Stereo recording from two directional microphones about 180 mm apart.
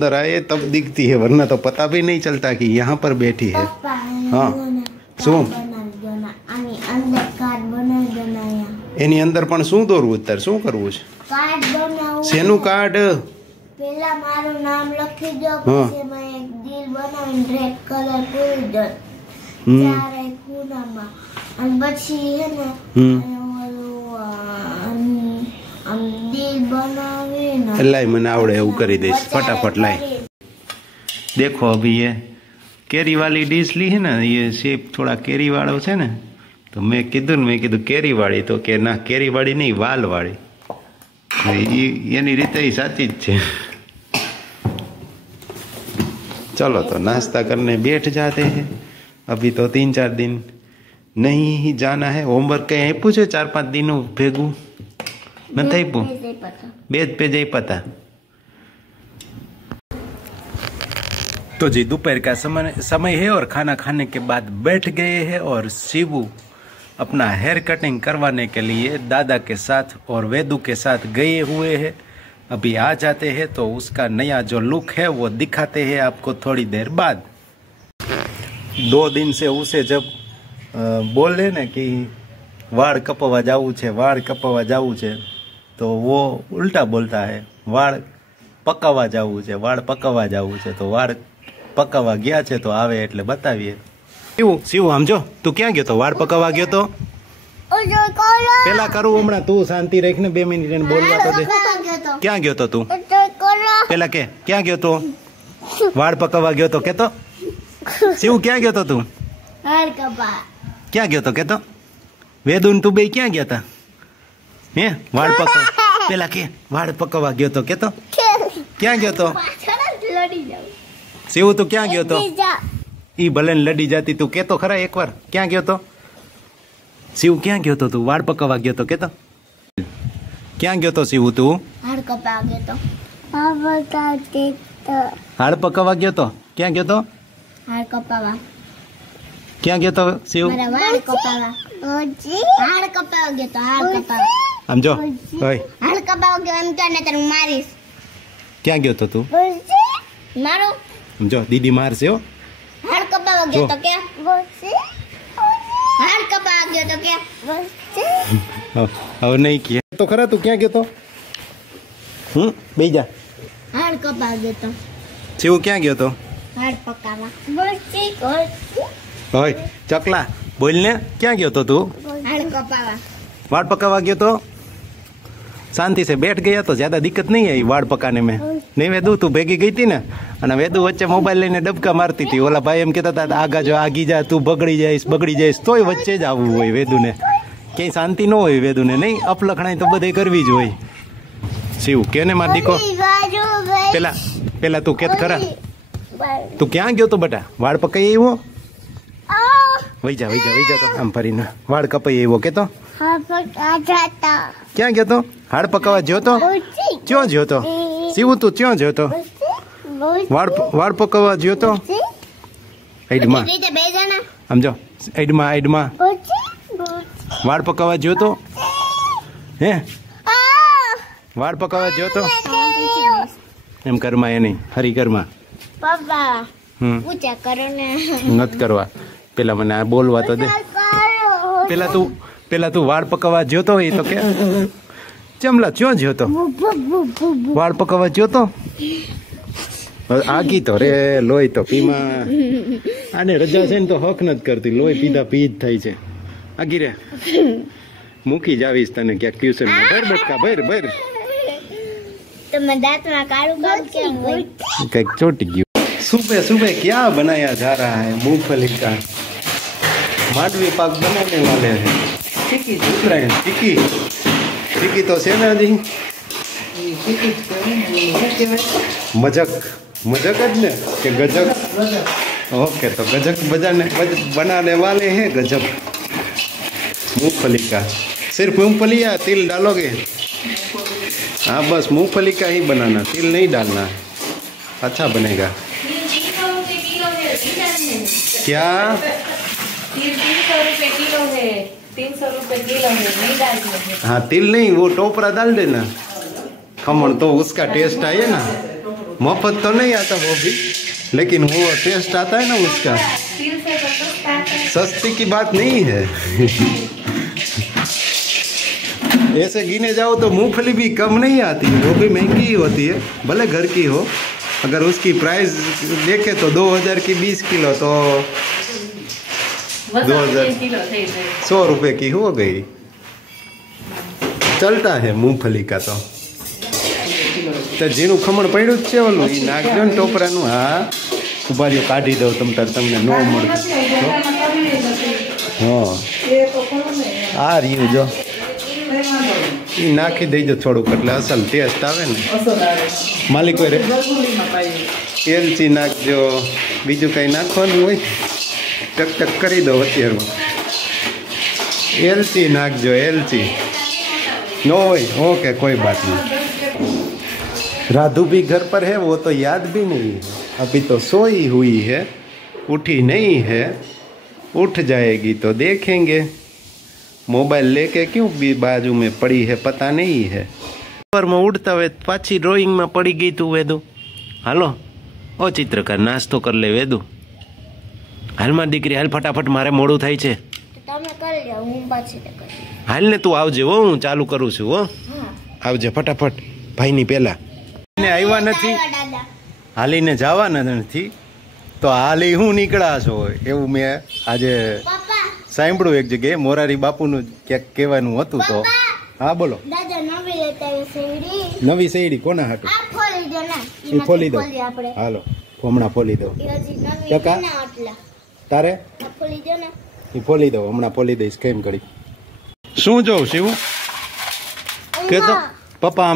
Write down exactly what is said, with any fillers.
इधर आए तब दिखती है, वरना तो पता भी नहीं चलता कि यहाँ पर बैठी है। हाँ શું એની અંદર પણ શું દોરવું અત્યારે શું કરવું છે? કાર્ડ બનાવવું. શેનું કાર્ડ? પહેલા મારું નામ લખી દો, પછી મેં એક દિલ બનાવીને રેડ કલર કરી દો ચારે ખૂણામાં, અને પછી હે ને આમ દિલ બનાવીને લાઈ મને આવડે એવું કરી દઈશ ફટાફટ લાઈ. देखो अभी ये केरी वाली डिश ली है ना, ये शेप थोड़ा केरी वालों से ना, तो मैं कीधु मैं कीधु केरी वाली, तो के ना केरी वाली नहीं वाल वाली, एनी रीते ही साची ज छे. चलो तो नाश्ता करने बैठ जाते हैं. अभी तो तीन चार दिन नहीं ही जाना है. होमवर्क कहीं आप्યું છે चार पांच दिनों भेगू નથી આપ્યું? બે જ પેજ આપ્યા હતા. तो जी दोपहर का समय समय है और खाना खाने के बाद बैठ गए हैं और शिवू अपना हेयर कटिंग करवाने के लिए दादा के साथ और वेदू के साथ गए हुए हैं. अभी आ जाते हैं तो उसका नया जो लुक है वो दिखाते हैं आपको थोड़ी देर बाद. दो दिन से उसे जब बोले ना कि वाड़ कपवा जाऊ छे वाड़ कपवा जाऊ छे, तो वो उल्टा बोलता है वाड़ पकावा जाऊ छे वाड़ पकावा जाऊ छे. तो वाड़ पकावा गया है तो आवे એટલે બતાવીએ. શિવ શિવ આમ જો તું ક્યાં ગયો તો? વાળ પકાવા ગયો તો? પેલા કરું હમણાં, તું શાંતિ રાખને બે મિનિટ એને બોલવા તો દે. ક્યાં ગયો તો તું? પેલા કે ક્યાં ગયો તો? વાળ પકાવા ગયો તો કે તો? શિવ ક્યાં ગયો તો તું? વાળ કપા. ક્યાં ગયો તો કે તો? વેદુન તું બે ક્યાં ગયા તા? હે વાળ પકાવા પેલા કે વાળ પકાવા ગયો તો કે તો? ક્યાં ગયો તો? લડી જાવ. शिव तू क्या गयो तो? ई भले लड़ी जाती तू के तो खरा एक बार क्या गयो तो? शिव क्या गयो तो? तू वाड़ पकावा गयो तो के तो? क्या गयो तो शिव तू? हाड़ कपा गयो तो. हाड़ पकावा गयो तो? क्या गयो तो? हाड़ कपावा. क्या गयो तो शिव? हाड़ कपावा. हाड़ कपावा गयो तो हाड़ कपावा. हम जो ओए हाड़ कपावा गयो एम तो ने तने मारीस. क्या गयो तो तू? मारो जो दीदी मार से हो. हाड़ कपावा गयो तो क्या? हाड़ कपावा गयो तो क्या? अब नहीं किया तो खरा. तू क्या गयो तो? हम्म बेही जा. हाड़ कपावा गयो तो. शिव क्या गयो तो? हाड़ पकावा. ओए चकला बोलने क्या गयो तो तू? हाड़ कपावा. वाड़ पकावा गयो तो? शांति से बैठ गया तो ज्यादा दिक्कत नहीं है वाड़ पकाने में. नहीं वेदू तू भेगी गई थी ना, અને વેદુ વચ્ચે મોબાઈલ લઈને ડબકા મારતી હતી. ઓલા ભાઈ એમ કહેતા હતા આગા જો આગી જા તું બગડી જઈશ બગડી જઈશ, તોય વચ્ચે જ આવવું હોય વેદુને. ક્યાંય શાંતિ ન હોય વેદુને. નહીં અપલખણાઈ તો બધે કરવી જ હોય. શિવ કેને માર દીકો પેલા પેલા તું કેત ખરા તું ક્યાં ગયો તો બેટા? વાળ પકાઈ આવ્યો? વઈ જા વઈ જા વઈ જા તો આમ ફરીને વાળ કપાઈ આવ્યો કે તો? ક્યાં ગયો તો? હાડ પકાવા જ્યો તો? ક્યાં જ્યો તો? શિવ તું ક્યાં જ્યો તો? વાળ વાળ પકાવા જ્યો તો? આઈડમાં આમ જો આઈડમાં આઈડમાં વાળ પકાવવા જો તો હે વાળ પકાવવા જો તો એમ કરમાં એ નહીં હરી કરમાં નત કરવા પેલા મને બોલવા તો દે પેલા તું પેલા તું વાળ પકાવવા જોતો એ તો કે ચમલા ક્યાં જોતો વાળ પકાવવા જોતો આગી તો રે લોહી તો પીમાં આને રજા છે ને તો હક નથી કરતી લોહી પીધા પી જ થાય છે આગી રે મૂકી જ આવીશ તને ક્યાંક ટ્યુશન માં ભર બટકા ભર ભર કઈક ચોટી ગયું सुबह सुबह क्या बनाया जा रहा है मूंगफली का मांडवी पाक बनाने वाले हैं टिक्की टिक्की टिक्की तो सेना जी मजक मजक ने के गजक ओके तो गजक बजाने बनाने वाले हैं गजक मूंगफली का सिर्फ मूंगफली या तिल डालोगे हाँ बस मूंगफली का ही बनाना तिल नहीं डालना अच्छा बनेगा क्या तीन सौ रुपए किलो है तीन सौ रुपए किलो है नहीं डालना हाँ तिल नहीं वो टोपरा डाल देना खमण तो उसका टेस्ट आए ना मफत तो नहीं आता वो भी लेकिन वो टेस्ट आता है ना उसका सस्ती की बात नहीं है ऐसे गिने जाओ तो मूंगफली भी कम नहीं आती वो भी महंगी ही होती है भले घर की हो अगर उसकी प्राइस देखे तो दो हजार की बीस किलो तो दो हजार सौ रुपए की हो गई चलता है मूंगफली का तो तो जीनु खमण पड़્યું છે ઓલું ઈ નાખજો ને ટોપરાનું હા ઉભા રહ્યો કાઢી દઉં તમ તાર તમને નો મળે હા આ રહ્યું જો ઈ નાખી દેજો થોડુંક એટલે અસલ ટેસ્ટ આવે ને માલિક રે એલચી નાખજો બીજું કઈ નાખવાનું હોય ટક ટક કરી દો અત્યારમાં એલચી નાખજો એલચી નો હોય ओके कोई बात नहीं राधु भी घर पर है वो तो याद भी नहीं है अभी तो सोई हुई है उठी नहीं है उठ जाएगी तो देखेंगे मोबाइल लेके क्यों भी बाजू में पड़ी है पता नहीं है पर में उड़ता हुए पाछी ड्राइंग में पड़ी गई तू वेदू हालो ओ चित्रकार नास्तो कर ले वेदू हाल में दीकरी हाल फटाफट मारे मोड़ू थाय छे हाल ने तू आवजे हो हूँ चालू करूँ छू हो आवजे फटाफट भाई नी पेला ने आव्या नथी हालीने जवाना नथी तो हाली हूँ निकळा छो एवं मैं आज सांभळ्युं एक जगह मोरारी बापूनु क्यांक कहेवानुं हतुं तो हाँ बोलो दादा नवी लेता आव्यो सेडी नवी सेडी कोना हाटू आ खोली दो ना ई खोली दो हालो हमणां खोली दो काका तारे आ खोली दो ना ई खोली दो हमणां खोली दईश केम करी शुं जोव शिव के तो पप्पा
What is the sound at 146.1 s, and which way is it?
A woman's voice, 40° right (ahead or behind).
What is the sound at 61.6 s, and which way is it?
Speech, 10° left (ahead or behind).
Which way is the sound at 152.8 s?
35° right (ahead or behind).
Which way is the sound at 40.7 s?
15° left (ahead or behind).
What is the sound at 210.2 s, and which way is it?
Speech, 10° left (ahead or behind).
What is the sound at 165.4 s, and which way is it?
Speech, centre (ahead or behind).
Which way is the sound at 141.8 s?
15° left (ahead or behind).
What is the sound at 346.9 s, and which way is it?
Speech, 15° left (ahead or behind).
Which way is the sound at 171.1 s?
25° left (ahead or behind).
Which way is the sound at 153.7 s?
35° right (ahead or behind).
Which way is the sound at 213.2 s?
90° left.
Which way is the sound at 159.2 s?
45° left (ahead or behind).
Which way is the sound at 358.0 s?
5° left (ahead or behind).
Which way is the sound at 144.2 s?
40° left (ahead or behind).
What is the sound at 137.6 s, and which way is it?
Speech, 55° right (ahead or behind).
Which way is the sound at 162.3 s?
40° left (ahead or behind).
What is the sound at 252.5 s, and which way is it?
Speech, 90° left.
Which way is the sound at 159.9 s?
90° left.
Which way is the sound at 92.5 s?
5° left (ahead or behind).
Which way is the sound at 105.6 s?
25° left (ahead or behind).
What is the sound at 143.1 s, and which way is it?
A child's voice, 60° right (ahead or behind).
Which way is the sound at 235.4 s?
5° left (ahead or behind).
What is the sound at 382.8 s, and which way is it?
Speech, 10° left (ahead or behind).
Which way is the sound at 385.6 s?
15° left (ahead or behind).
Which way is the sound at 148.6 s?
60° left (ahead or behind).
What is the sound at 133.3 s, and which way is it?
A child's voice, 15° left (ahead or behind).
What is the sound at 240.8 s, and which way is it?
Speech, 15° left (ahead or behind).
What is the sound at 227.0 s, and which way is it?
Speech, 45° left (ahead or behind).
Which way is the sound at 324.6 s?
25° left (ahead or behind).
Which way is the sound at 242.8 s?
80° left.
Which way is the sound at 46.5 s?
15° left (ahead or behind).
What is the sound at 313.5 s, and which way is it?
Speech, centre (ahead or behind).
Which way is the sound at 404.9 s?
40° right (ahead or behind).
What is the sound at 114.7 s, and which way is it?
Speech, 5° left (ahead or behind).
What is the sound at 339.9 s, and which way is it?
Speech, 5° left (ahead or behind).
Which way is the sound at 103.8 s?
5° left (ahead or behind).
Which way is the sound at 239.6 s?
25° left (ahead or behind).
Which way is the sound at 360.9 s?
20° right (ahead or behind).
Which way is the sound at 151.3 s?
85° left.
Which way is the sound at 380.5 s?
35° left (ahead or behind).